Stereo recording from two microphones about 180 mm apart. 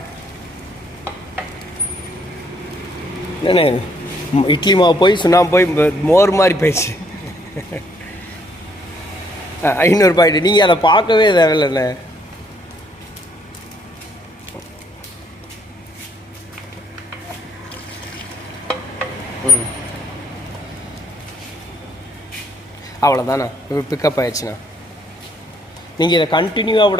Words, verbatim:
નહીં ઇડલીમાં போய் சுண்ணாம்பு போய் மோர் மாதிரி போயிடுச்சு. ஐநூறு பாயிண்ட் நீங்கள் அதை பார்க்கவே தேவையில்லைண்ணே. ம் அவ்வளோதாண்ணா இப்போ பிக்கப் ஆயிடுச்சுண்ணா. நீங்கள் இதை கண்டினியூவாக விட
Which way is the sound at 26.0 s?
25° left (ahead or behind).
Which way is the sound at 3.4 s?
30° left (ahead or behind).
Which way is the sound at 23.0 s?
20° left (ahead or behind).